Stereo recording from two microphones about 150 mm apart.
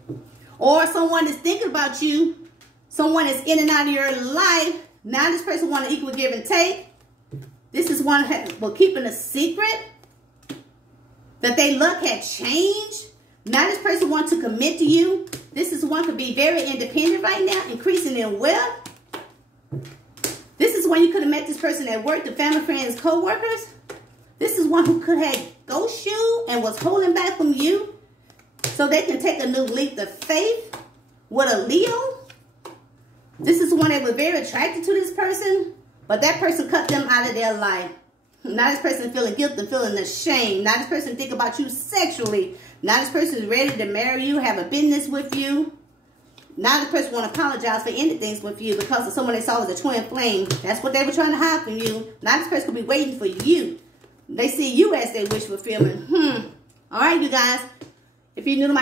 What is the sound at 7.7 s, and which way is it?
A child's voice, 20° right (ahead or behind).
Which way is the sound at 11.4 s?
20° right (ahead or behind).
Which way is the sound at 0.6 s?
20° right (ahead or behind).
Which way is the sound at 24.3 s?
20° right (ahead or behind).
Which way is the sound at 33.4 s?
20° right (ahead or behind).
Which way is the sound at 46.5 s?
20° right (ahead or behind).